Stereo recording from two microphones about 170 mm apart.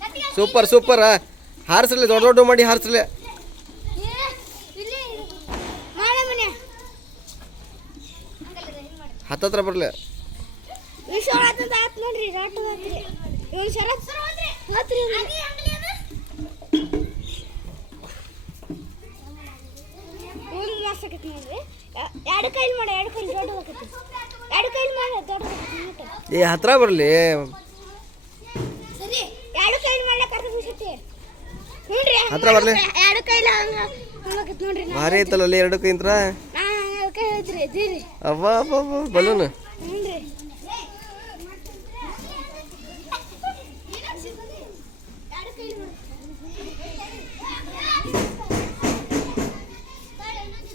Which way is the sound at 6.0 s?
30° right (ahead or behind).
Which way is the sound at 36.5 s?
60° right (ahead or behind).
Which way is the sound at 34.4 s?
60° right (ahead or behind).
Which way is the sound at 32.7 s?
70° right (ahead or behind).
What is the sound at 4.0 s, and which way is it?
Children playing, 20° right (ahead or behind).